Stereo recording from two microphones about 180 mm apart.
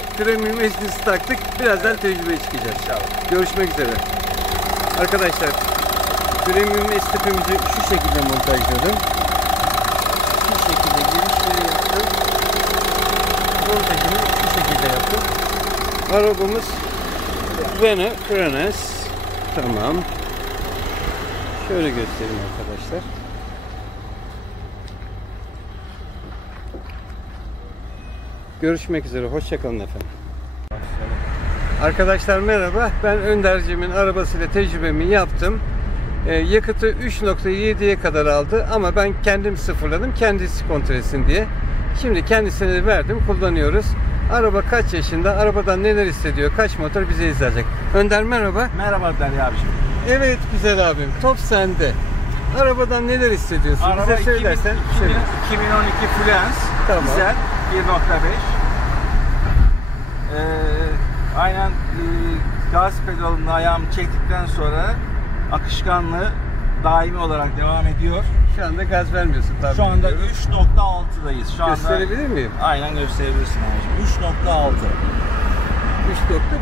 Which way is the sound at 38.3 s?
5° right (ahead or behind).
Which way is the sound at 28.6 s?
5° right (ahead or behind).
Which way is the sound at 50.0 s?
10° right (ahead or behind).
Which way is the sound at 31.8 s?
5° right (ahead or behind).